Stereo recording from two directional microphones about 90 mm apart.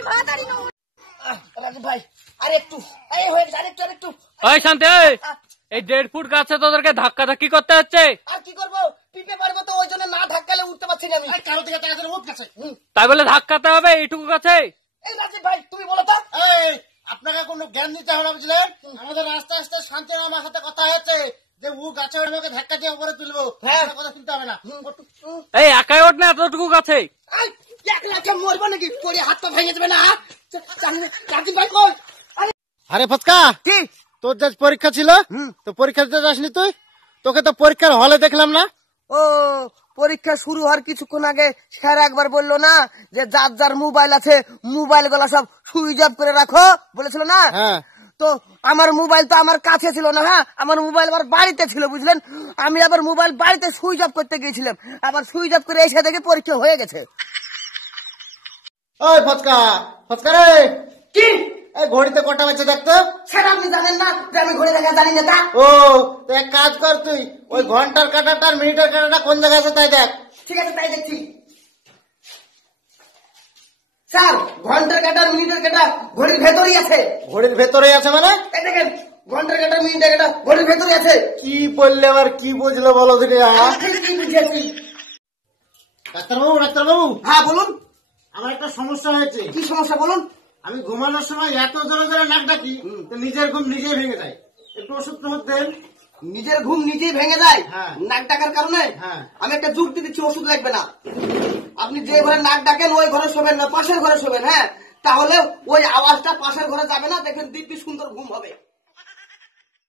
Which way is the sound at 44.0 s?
35° left (ahead or behind).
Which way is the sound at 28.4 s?
45° left (ahead or behind).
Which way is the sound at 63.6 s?
40° left (ahead or behind).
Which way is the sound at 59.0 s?
25° right (ahead or behind).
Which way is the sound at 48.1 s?
45° left (ahead or behind).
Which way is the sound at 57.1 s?
30° right (ahead or behind).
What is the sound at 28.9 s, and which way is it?
Speech, 65° left (ahead or behind).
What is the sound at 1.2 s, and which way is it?
Speech, 55° left (ahead or behind).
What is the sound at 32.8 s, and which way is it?
Speech, 15° right (ahead or behind).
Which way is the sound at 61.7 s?
25° right (ahead or behind).